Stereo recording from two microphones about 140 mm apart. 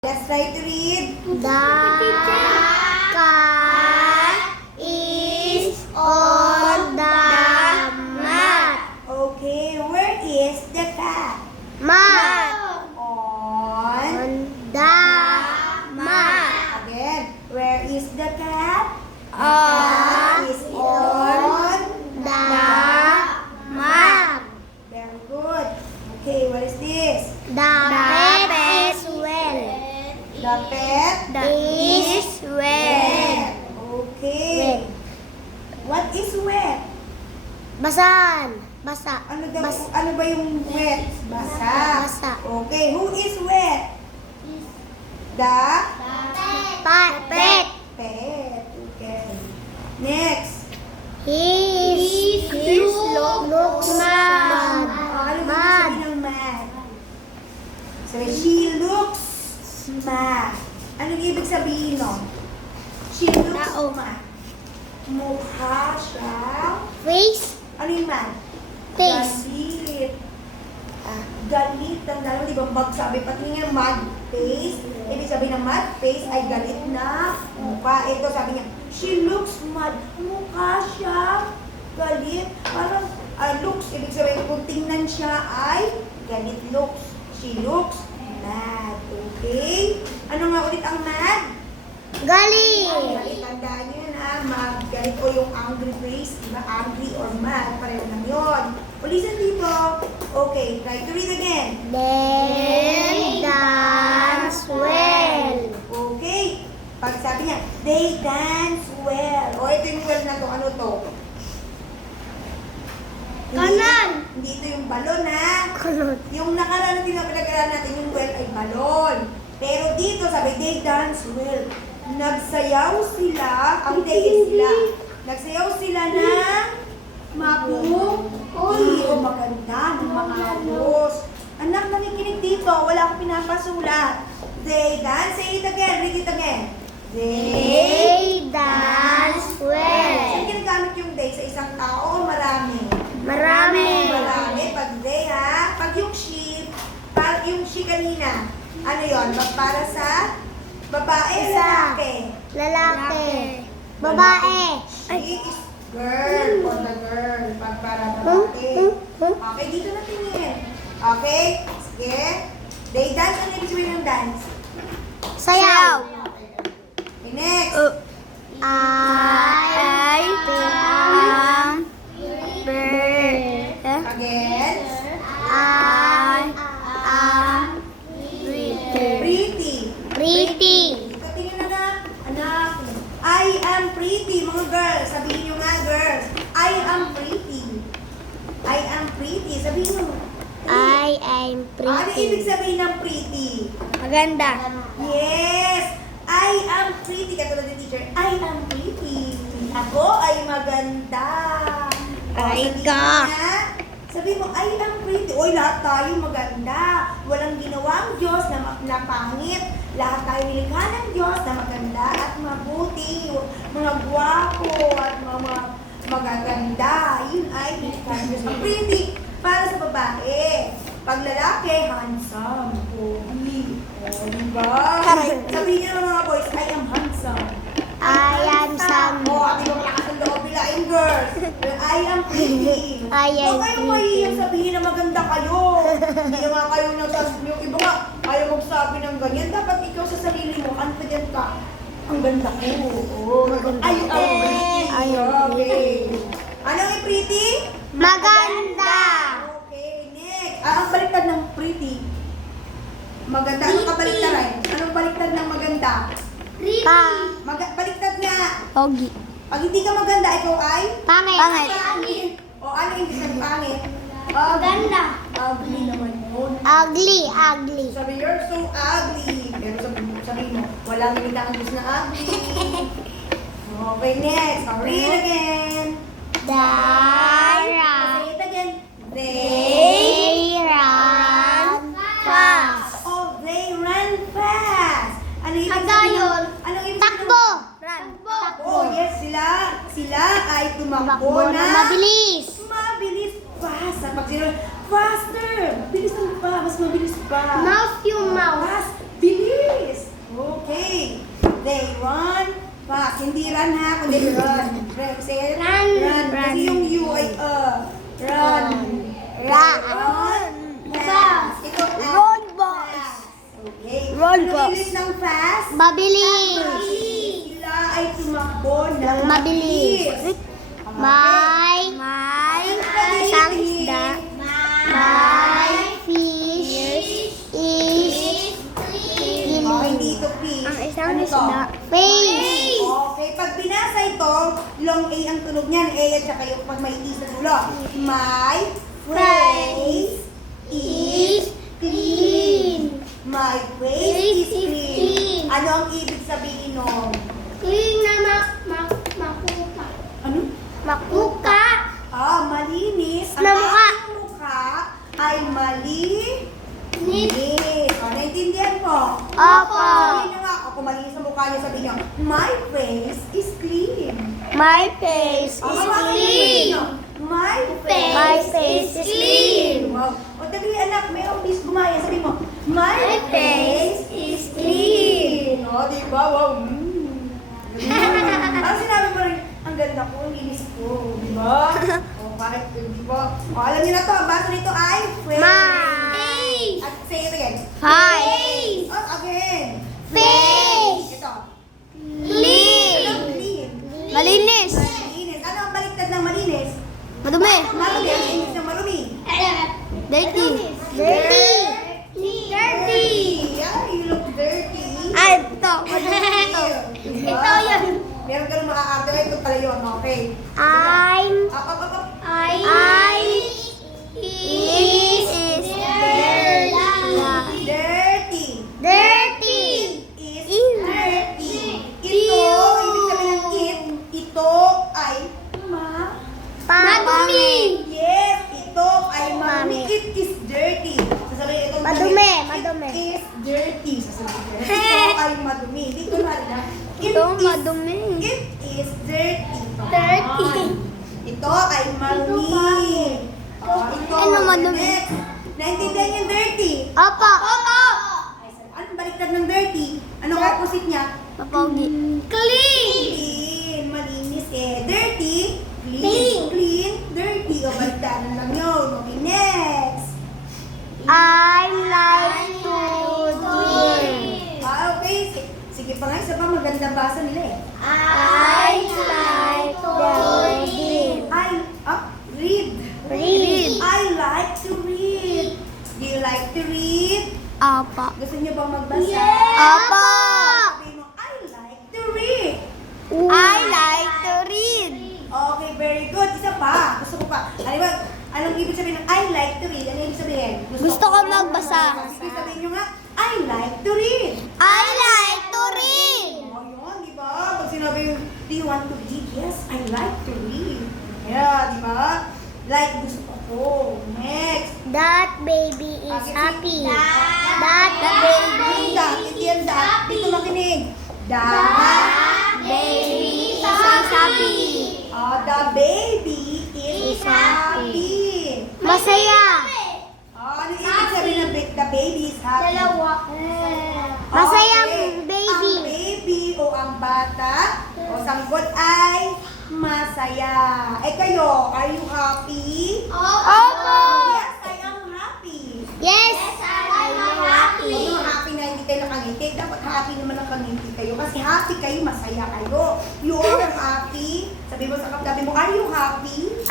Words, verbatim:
Let's try to read. The cat is on the mat. Okay, where is the cat? Mat. On the mat. Again, where is the cat? Uh, is on the mat. Very good. Okay, what is this? The pet is well. The pet is wet. Okay. What is wet? Basan. Basa. Ano daw? Bas ano ba yung wet? Basa. Basa. Okay. Who is wet? The pet. Pet. Pet. Okay. Next. He looks mad. Ano ba sabihin ng mad? So she looks mad. Anong ibig sabihin no? She looks mad. Mukha siya. Face. Ano yung mad? Face. Galit. Ah. Galit. Tandaan mo, di ba bag sabi, pati nga mad face. Ibig sabihin ng mad face ay galit na mukha. Ito sabi niya, she looks mad. Mukha siya. Galit. Parang uh, looks. Ibig sabihin, kung tingnan siya ay galit looks. She looks mad. Okay? Ano nga ulit ang mad? Galit. Galit. Tandaan nyo yun ha. Magalit o yung angry face. Diba? Angry or mad. Pareho lang yun. O listen dito. Okay. Try to read again. They dance well. Okay. Pag sabi niya, they dance well. O ito yung well na to. Ano to? Kanan! Hindi ito yung balon ha. Kanan. Yung nakaraan natin na pinag-aralan natin yung well ay balon. Pero dito sabi, they dance well. Nagsayaw sila, ang day sila. Nagsayaw sila ng mabuti o maganda, ng maayos. Anak, nakikinig dito, wala akong pinapasulat. They dance, say it again, read it again. They dance well. Saan ginagamit yung they? Sa isang tao o marami? Marami. Marami. Pag they ha. Pag yung she, pag yung she kanina, ano yun? Para sa babae o lalaki? Lalaki. Babae. She is girl. For the girl. Pag para lalaki. Okay, dito na tingin. Okay? Sige. They dance. Ano ibig sabihin ng dance? Sayaw. Okay, next. Uh, I am bird. Again. I am pretty. Pretty. Ito tingin na anak. I am pretty. Mga girls, sabihin nyo nga girls. I am pretty. I am pretty. Sabihin nyo. I am pretty. Ano ibig sabihin ng pretty? Maganda. Yes. I am pretty. Katulad ng teacher. I am pretty. Ako ay maganda. Ay ka. Sabihin mo, I am pretty. Oy, lahat tayo maganda. Walang ginawang Diyos na, na pangit. Lahat tayo nilikha ng Diyos na maganda at mabuti. Mga gwapo at mga magaganda. Yun ay nilikha ng Diyos. Pretty para sa babae. Pag lalaki, handsome. Pogi. O, diba? Sabihin niyo ng mga boys, I am handsome. I am handsome. O, at ibang lakas ang loob nila in girls. I am pretty. I am pretty. Huwag kayong mahihiyang sabihin na maganda kayo. Hindi naman kayo nagsasabi. Yung iba nga, ayaw magsabi ng ganyan. Dapat ikaw sa sarili mo, confident ka. Ang ganda ko. Oh, I am pretty. I am pretty. Anong i-pretty? Maganda. Okay, next. Ah, ang baliktad ng pretty. Maganda. Anong kabaliktad rin? Anong baliktad ng maganda? Pretty. Mag baliktad nga. Pogi. Pag hindi ka maganda, ikaw ay? Pangit. Pangit. O ano yung isang pangit? Maganda. Ugly naman yun. Ugly, ugly. Sabi, you're so ugly. Pero sabi, sabi mo, walang nilita ang Diyos na ugly. Okay, next. Read again. Dara. Say it again. They run fast. Oh, they run fast. Ano ibig sabihin? Ano ibig sabihin? Takbo. Takbo. Oh, yes, sila. Sila ay tumakbo na mabilis. Mabilis. Fast. Pag sila, faster. Bilis na pa. Mas mabilis pa. Mouth yung mouth. Fast. Bilis. Okay. They run fast. Hindi run ha, kundi run. Say run. Run. Kasi yung U ay uh. Run. Run. Fast. Ito run boys. Okay. Run boys. Ano ibig ng fast? Mabilis. Sila ay tumakbo ng mabilis. May may isang isda. My fish is in. Oh, hindi ito fish. Ang isang isda. Fish. Okay, pag binasa ito, long A ang tunog niyan. A at saka yung pag may E sa dulo. My face is clean. My face is clean. Ano ang ibig sabihin nun? Clean na mak mak makuka. Ano? Makuka. Ah, malinis. Na mukha. Ang mukha ay malinis. O, naintindihan mo? Opo. Sabihin nyo nga, kung malinis ang mukha niya, sabihin nyo, my face is clean. My face is clean. My face is clean. O, dali anak, mayroong bis gumaya. Sabihin mo, my face is clean. O, diba? Wow. Ang sinabi mo rin, ang ganda ko, linis ko. Diba? O, kahit, diba? O, alam niyo na to, ang basa nito ay face. At say it again. Face. Oh, again. Face. Ito. Clean. Ano clean? Malinis. Malinis. Ano ang baliktad ng malinis? Madumi. Marumi. Ang English ng marumi. Dirty. Dirty. Dirty. Yeah, you look dirty. Ay, ito. Ito. Ito yun. Meron ka nung makakarte. Ito pala yun. Okay. I'm. Up, up, up, up. I. I. Is. Is. Dirty. Dirty. Is. Is. Dirty. Ito. Ibig sabihin ng it. Ito ay ma. Madumi. Yes. Ito ay mami. It is dirty. Sasabihin itong madumi. Madumi. It is dirty. Sasabihin. Ito ay madumi. Dito na rin ha. Ito madumi. It is dirty. Dirty. Ito ay madumi. Oh, ito. Ano madumi? Naintindihan yung dirty? Opo. Opo. Anong baliktad ng dirty? Anong opposite niya? Mapogi. Clean. Clean. Malinis eh. Dirty. Clean. Clean. Dirty. O baliktaran lang yun. Okay, next. I like to drink. Ah, okay. Sige pa nga, isa pa magandang basa nila eh. I like to read. I, ah, read. Read. I like to read. Do you like to read? Opo. Gusto niyo bang magbasa? Yes. Opo. Sabihin mo, I like to read. Ooh. I like to read. Okay, very good. Isa pa. Gusto ko pa. Ano ba? Anong ibig sabihin ng I like to read? Ano ibig sabihin? Gusto, Gusto ko magbasa. Ibig sabihin nyo nga, I like to read. I like to read. Oh, yun, di ba? Pag sinabi yung, do you want to read? Yes, I like to read. Yeah, di ba? Like, gusto ko. Next. That baby is happy. That, that baby is happy. Dito makinig. That baby is happy. Oh, the baby is happy. Masaya. Oh, ano ibig sabihin ng the baby is happy? Dalawa. Masaya ang baby. Ang baby o ang bata o sanggol ay masaya. Eh kayo, are you happy? Opo! Yes, I am happy. Yes, I am happy. Kung yung happy na hindi kayo nakangiti, dapat happy naman nakangiti kayo. Kasi happy kayo, masaya kayo. You are happy. Sabi mo sa kapatid mo, are you happy?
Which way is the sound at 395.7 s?
10° left (ahead or behind).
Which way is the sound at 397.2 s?
20° left (ahead or behind).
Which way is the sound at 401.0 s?
15° right (ahead or behind).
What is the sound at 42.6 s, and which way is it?
A woman's voice, 20° left (ahead or behind).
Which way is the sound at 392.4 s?
20° left (ahead or behind).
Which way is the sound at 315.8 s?
30° right (ahead or behind).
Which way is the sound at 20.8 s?
20° right (ahead or behind).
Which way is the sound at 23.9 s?
25° right (ahead or behind).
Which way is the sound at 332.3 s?
Centre (ahead or behind).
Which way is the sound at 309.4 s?
25° right (ahead or behind).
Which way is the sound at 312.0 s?
20° left (ahead or behind).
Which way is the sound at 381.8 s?
Centre (ahead or behind).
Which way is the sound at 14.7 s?
20° right (ahead or behind).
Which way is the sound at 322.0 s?
15° left (ahead or behind).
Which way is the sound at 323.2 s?
10° left (ahead or behind).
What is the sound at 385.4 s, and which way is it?
Babbling, 15° right (ahead or behind).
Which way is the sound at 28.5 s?
10° left (ahead or behind).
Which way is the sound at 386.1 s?
Centre (ahead or behind).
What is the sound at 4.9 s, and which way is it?
Child singing, 20° right (ahead or behind).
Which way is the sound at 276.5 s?
35° right (ahead or behind).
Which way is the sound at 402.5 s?
Centre (ahead or behind).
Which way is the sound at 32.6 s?
5° left (ahead or behind).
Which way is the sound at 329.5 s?
25° right (ahead or behind).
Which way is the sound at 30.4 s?
15° left (ahead or behind).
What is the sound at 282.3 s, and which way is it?
Child singing, 10° left (ahead or behind).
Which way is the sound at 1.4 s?
25° right (ahead or behind).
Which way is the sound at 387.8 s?
Centre (ahead or behind).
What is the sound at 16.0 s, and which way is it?
Babbling, 25° right (ahead or behind).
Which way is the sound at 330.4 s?
5° left (ahead or behind).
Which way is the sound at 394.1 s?
15° left (ahead or behind).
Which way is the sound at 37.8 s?
20° right (ahead or behind).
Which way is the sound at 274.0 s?
15° left (ahead or behind).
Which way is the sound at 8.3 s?
Centre (ahead or behind).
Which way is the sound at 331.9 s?
25° right (ahead or behind).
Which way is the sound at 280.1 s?
35° right (ahead or behind).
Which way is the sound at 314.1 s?
10° left (ahead or behind).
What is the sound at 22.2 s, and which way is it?
Child singing, 25° right (ahead or behind).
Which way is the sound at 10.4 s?
15° left (ahead or behind).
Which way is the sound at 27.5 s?
20° right (ahead or behind).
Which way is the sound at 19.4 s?
10° left (ahead or behind).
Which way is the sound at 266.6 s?
25° right (ahead or behind).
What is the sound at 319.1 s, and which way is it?
A child's voice, 25° right (ahead or behind).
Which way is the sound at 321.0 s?
35° right (ahead or behind).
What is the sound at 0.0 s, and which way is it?
A child's voice, 20° left (ahead or behind).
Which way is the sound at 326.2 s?
20° right (ahead or behind).